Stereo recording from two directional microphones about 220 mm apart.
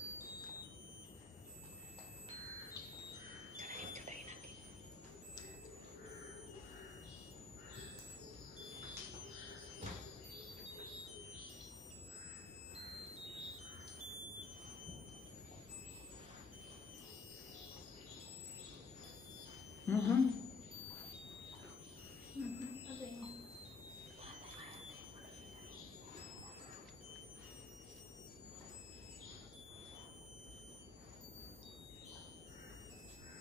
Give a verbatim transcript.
Mm-hmm.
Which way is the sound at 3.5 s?
35° right (ahead or behind).